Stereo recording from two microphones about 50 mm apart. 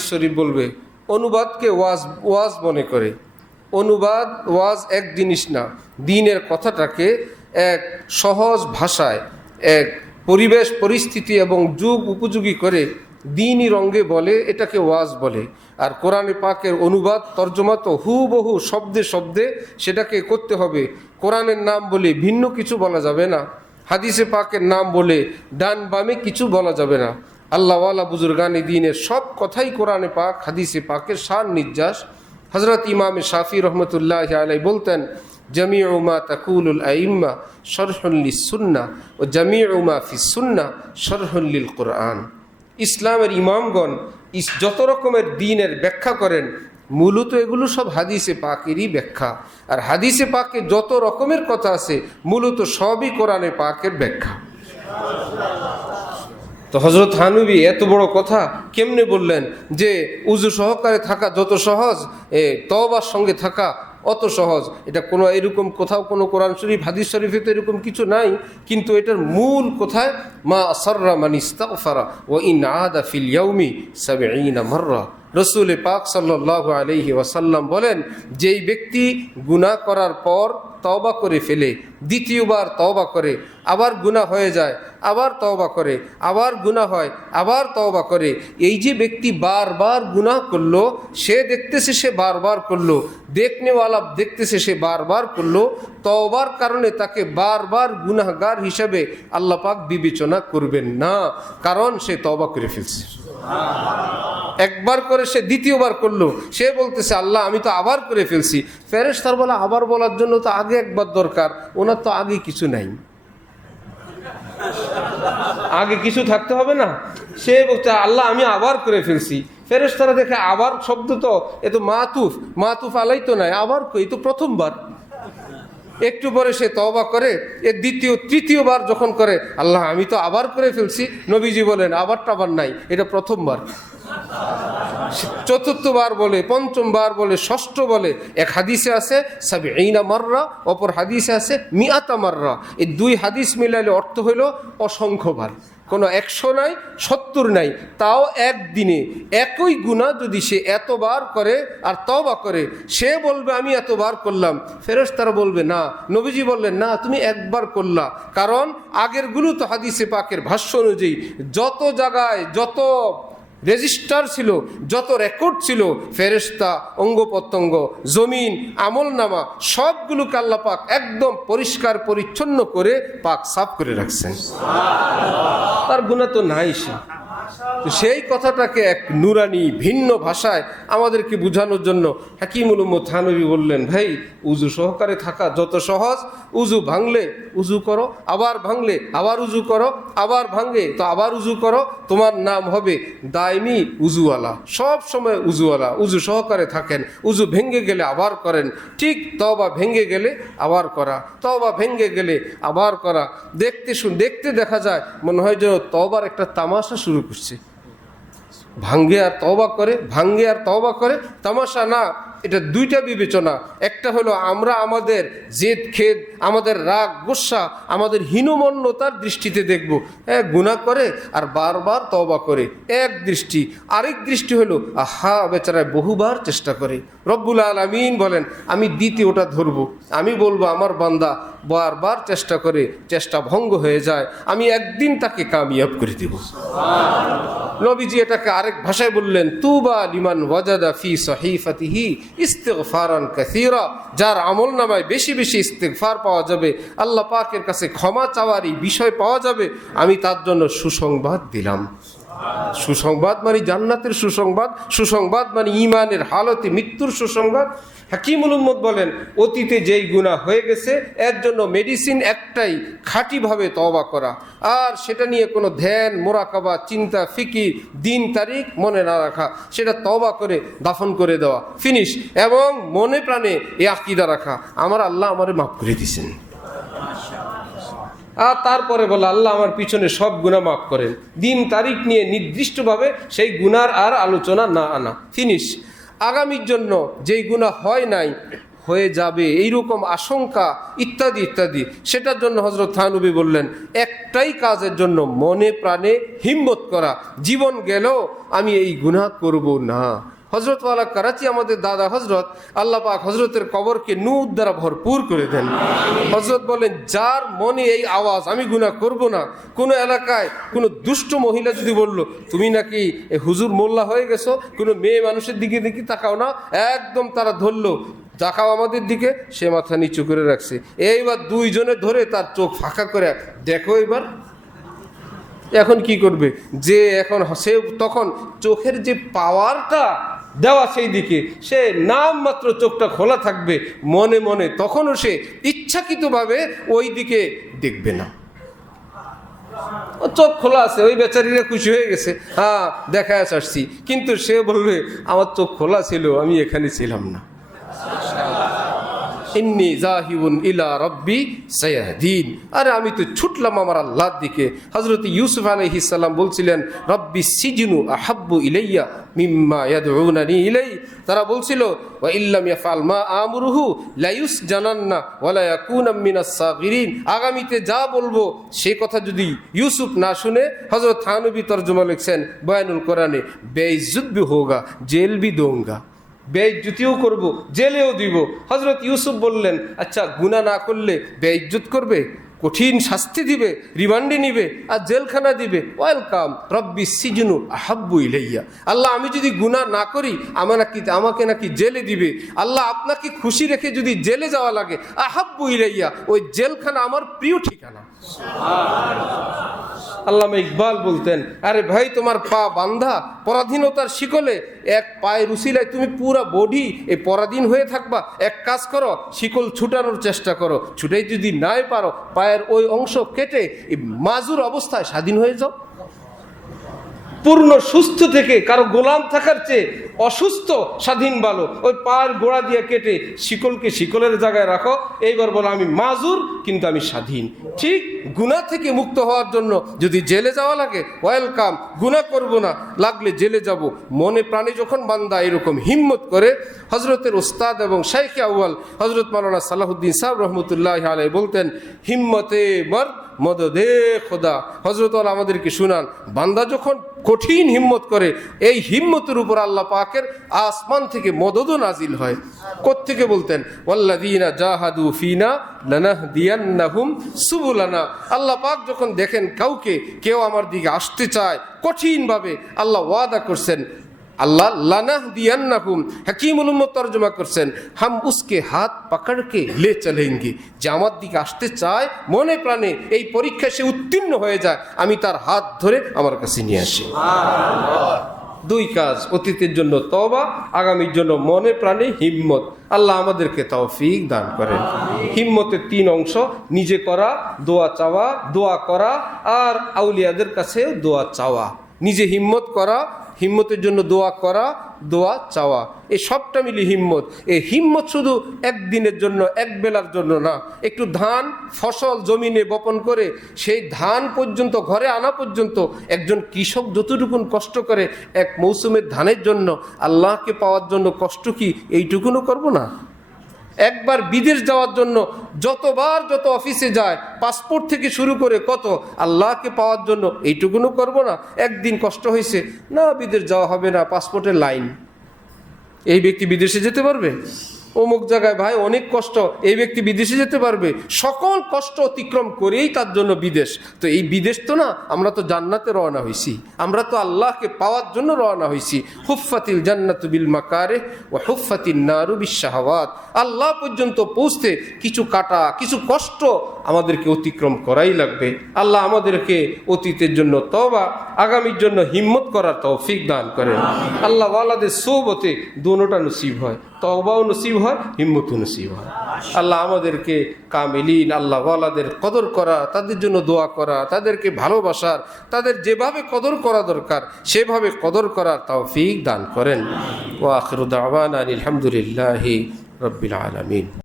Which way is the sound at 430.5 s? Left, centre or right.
Centre.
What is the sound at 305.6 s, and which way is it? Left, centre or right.
A man's voice, centre.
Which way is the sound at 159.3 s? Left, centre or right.
Centre.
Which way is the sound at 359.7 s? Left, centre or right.
Centre.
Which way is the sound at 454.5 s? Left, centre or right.
Centre.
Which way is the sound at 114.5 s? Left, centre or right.
Centre.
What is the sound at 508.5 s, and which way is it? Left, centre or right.
A man's voice, centre.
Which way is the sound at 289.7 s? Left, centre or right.
Centre.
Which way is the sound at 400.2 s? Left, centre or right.
Centre.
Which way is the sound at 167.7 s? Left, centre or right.
Centre.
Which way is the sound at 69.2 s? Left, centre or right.
Centre.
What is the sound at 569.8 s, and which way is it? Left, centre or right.
A man's voice, centre.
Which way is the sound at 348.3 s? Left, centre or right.
Right.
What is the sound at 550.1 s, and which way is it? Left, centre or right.
A man's voice, centre.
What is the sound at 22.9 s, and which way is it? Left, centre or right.
A man's voice, centre.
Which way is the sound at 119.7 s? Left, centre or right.
Centre.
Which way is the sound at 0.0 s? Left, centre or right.
Centre.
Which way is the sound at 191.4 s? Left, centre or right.
Centre.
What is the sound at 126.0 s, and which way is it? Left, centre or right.
A man's voice, centre.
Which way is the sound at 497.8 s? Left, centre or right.
Centre.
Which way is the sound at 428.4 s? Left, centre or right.
Centre.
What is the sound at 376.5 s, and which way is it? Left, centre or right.
A man's voice, centre.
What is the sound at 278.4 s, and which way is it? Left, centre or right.
A man's voice, centre.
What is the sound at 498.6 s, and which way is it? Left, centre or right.
A man's voice, centre.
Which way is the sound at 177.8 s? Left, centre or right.
Centre.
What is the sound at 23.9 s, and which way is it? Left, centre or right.
A man's voice, centre.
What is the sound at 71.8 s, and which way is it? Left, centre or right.
Speech, centre.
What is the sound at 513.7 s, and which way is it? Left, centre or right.
A man's voice, centre.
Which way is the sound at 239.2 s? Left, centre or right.
Centre.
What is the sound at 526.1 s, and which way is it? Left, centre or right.
A man's voice, centre.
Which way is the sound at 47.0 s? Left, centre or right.
Centre.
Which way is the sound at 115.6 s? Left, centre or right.
Centre.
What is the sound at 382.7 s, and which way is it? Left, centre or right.
A man's voice, centre.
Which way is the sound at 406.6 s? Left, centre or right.
Centre.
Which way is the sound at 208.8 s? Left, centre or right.
Centre.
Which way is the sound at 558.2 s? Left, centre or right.
Centre.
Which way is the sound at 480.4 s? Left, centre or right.
Centre.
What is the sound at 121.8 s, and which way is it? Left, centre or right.
A man's voice, centre.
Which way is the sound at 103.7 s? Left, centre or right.
Centre.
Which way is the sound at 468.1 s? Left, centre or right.
Centre.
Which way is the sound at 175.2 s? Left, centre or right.
Centre.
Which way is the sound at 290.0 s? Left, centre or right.
Centre.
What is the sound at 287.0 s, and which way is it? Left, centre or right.
A man's voice, centre.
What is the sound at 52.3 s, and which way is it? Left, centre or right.
A man's voice, centre.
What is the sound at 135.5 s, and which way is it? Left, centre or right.
A man's voice, centre.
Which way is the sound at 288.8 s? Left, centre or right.
Centre.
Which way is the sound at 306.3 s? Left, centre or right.
Centre.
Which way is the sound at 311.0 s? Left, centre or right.
Centre.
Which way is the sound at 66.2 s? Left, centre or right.
Centre.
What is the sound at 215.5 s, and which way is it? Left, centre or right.
A man's voice, centre.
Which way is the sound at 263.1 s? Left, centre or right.
Centre.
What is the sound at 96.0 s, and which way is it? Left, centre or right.
A man's voice, centre.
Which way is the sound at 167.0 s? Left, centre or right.
Centre.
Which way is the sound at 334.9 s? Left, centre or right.
Centre.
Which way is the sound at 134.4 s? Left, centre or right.
Right.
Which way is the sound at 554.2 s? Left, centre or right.
Centre.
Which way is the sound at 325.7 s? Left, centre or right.
Centre.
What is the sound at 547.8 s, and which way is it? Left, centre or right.
A man's voice, centre.